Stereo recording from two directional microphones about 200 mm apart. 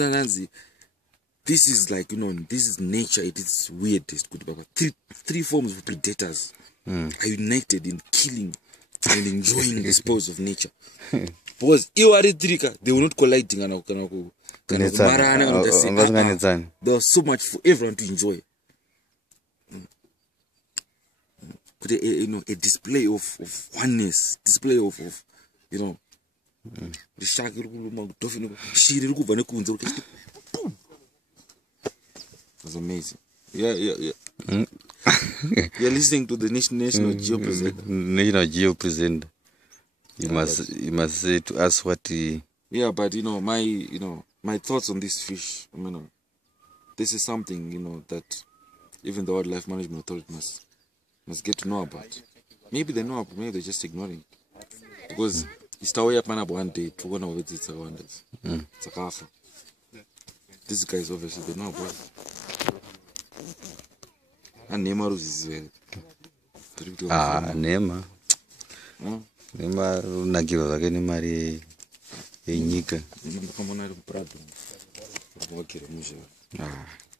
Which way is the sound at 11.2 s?
55° left (ahead or behind).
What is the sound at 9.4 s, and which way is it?
Speech, 60° left (ahead or behind).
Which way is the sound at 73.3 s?
45° left (ahead or behind).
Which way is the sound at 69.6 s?
15° right (ahead or behind).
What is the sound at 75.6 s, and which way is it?
Speech, 50° left (ahead or behind).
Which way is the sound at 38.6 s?
5° left (ahead or behind).